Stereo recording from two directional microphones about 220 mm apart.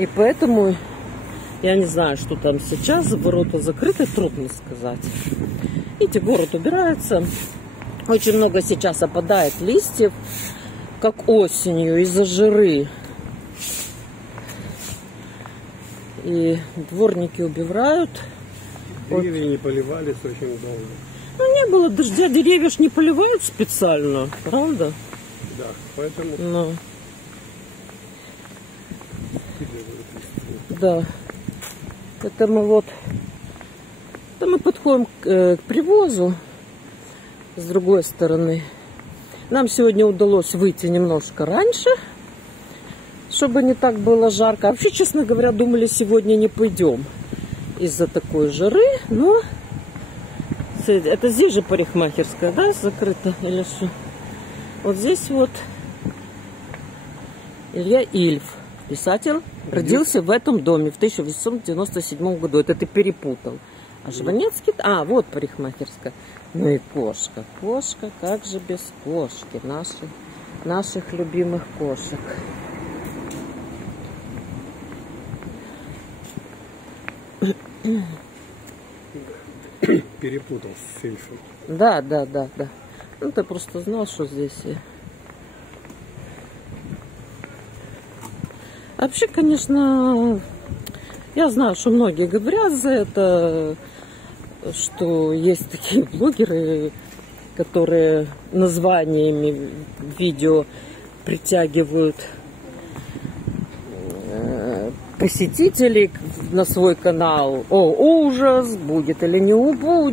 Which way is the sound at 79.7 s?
55° left (ahead or behind).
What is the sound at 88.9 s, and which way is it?
Speech, 25° left (ahead or behind).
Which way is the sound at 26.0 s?
60° left (ahead or behind).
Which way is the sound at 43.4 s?
20° left (ahead or behind).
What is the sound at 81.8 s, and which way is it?
Speech, 20° left (ahead or behind).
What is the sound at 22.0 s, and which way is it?
Speech, 35° left (ahead or behind).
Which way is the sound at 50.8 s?
30° left (ahead or behind).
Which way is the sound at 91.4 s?
25° left (ahead or behind).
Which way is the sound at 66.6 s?
20° left (ahead or behind).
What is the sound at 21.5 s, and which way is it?
Speech, 35° left (ahead or behind).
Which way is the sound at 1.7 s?
35° left (ahead or behind).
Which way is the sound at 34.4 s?
25° left (ahead or behind).